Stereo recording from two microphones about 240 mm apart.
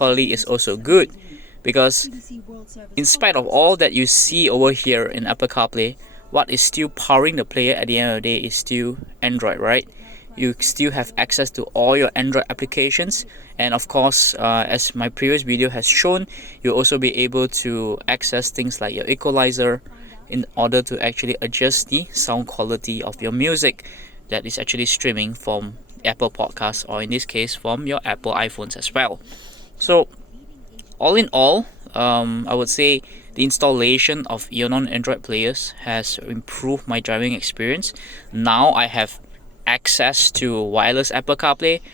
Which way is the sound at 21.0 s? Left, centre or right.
Centre.